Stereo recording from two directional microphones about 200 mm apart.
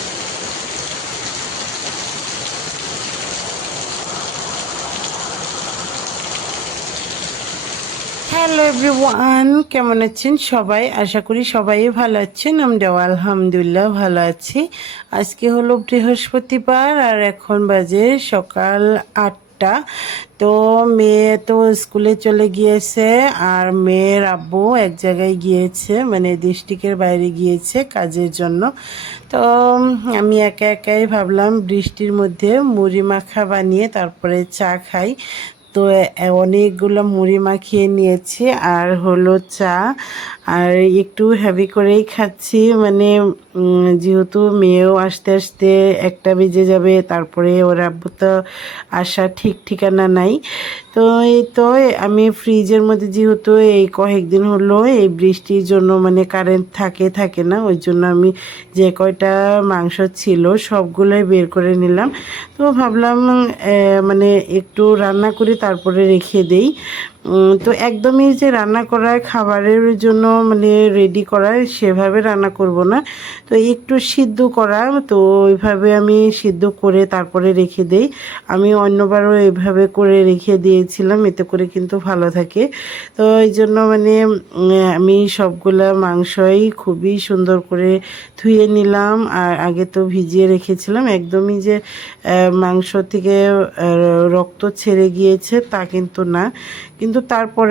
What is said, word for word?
Hello everyone, কেমন আছেন সবাই? আশা করি সবাই ভালো আছেন। আমরাও আলহামদুলিল্লাহ ভালো আছি। আজকে হলো বৃহস্পতিবার আর এখন বাজে সকাল আটটা। তো মেয়ে তো স্কুলে চলে গিয়েছে আর মেয়ের আব্বু এক জায়গায় গিয়েছে, মানে ডিস্ট্রিক্টের বাইরে গিয়েছে কাজের জন্য। তো আমি একা একাই ভাবলাম বৃষ্টির মধ্যে মুড়ি মাখা বানিয়ে তারপরে চা খাই। তো অনেকগুলো মুড়ি মাখিয়ে নিয়েছি আর হলো চা, আর একটু হেভি করেই খাচ্ছি, মানে যেহেতু মেয়েও আসতে আসতে একটা বেজে যাবে, তারপরে ওর আব্বু তো আসা ঠিক ঠিকানা নাই। তো এই তো আমি ফ্রিজের মধ্যে যেহেতু এই কয়েকদিন হলো এই বৃষ্টির জন্য মানে কারেন্ট থাকে থাকে না, ওই জন্য আমি যে কয়টা মাংস ছিল সবগুলোই বের করে নিলাম। তো ভাবলাম মানে একটু রান্না করে তারপরে রেখে দেই। তো একদমই যে রান্না করা খাবারের জন্য মানে রেডি করা সেভাবে রান্না করব না, তো একটু সিদ্ধ করা, তো ওইভাবে আমি সিদ্ধ করে তারপরে রেখে দেই। আমি অন্যবারও এইভাবে করে রেখে দিয়েছিলাম, এতে করে কিন্তু ভালো থাকে। তো এই জন্য মানে আমি সবগুলা মাংসই খুবই সুন্দর করে ধুয়ে নিলাম আর আগে তো ভিজিয়ে রেখেছিলাম। একদমই যে মাংস থেকে রক্ত ছেড়ে গিয়েছে তা কিন্তু না, কিন্তু তারপরে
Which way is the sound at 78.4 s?
5° right (ahead or behind).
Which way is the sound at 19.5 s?
30° right (ahead or behind).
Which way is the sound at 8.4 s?
25° right (ahead or behind).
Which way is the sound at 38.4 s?
Centre (ahead or behind).